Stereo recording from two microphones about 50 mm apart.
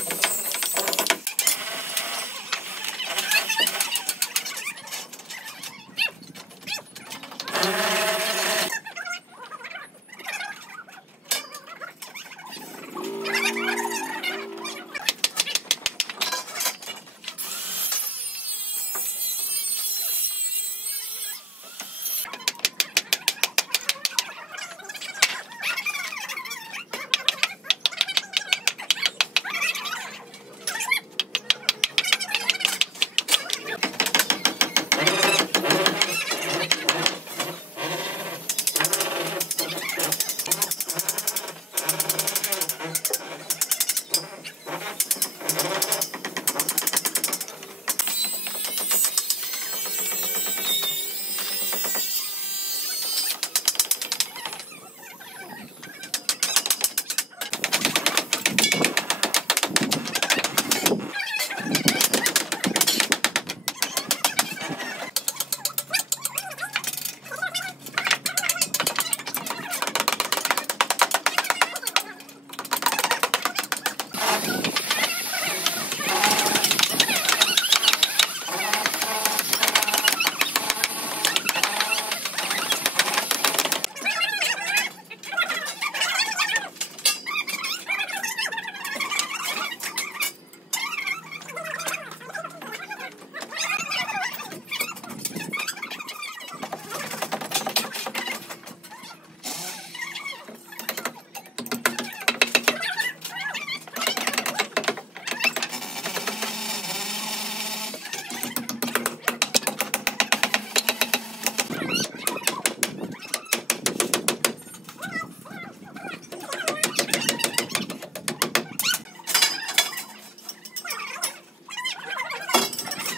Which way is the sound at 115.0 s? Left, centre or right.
Centre.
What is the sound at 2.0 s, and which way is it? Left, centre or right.
Vehicle, right.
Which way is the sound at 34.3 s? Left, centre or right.
Right.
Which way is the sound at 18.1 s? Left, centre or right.
Right.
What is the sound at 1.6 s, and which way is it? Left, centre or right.
Engine, right.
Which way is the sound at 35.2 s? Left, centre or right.
Right.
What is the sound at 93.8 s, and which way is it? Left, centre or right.
Squeal, centre.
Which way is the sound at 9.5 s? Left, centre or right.
Right.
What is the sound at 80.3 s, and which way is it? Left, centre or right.
Printer, centre.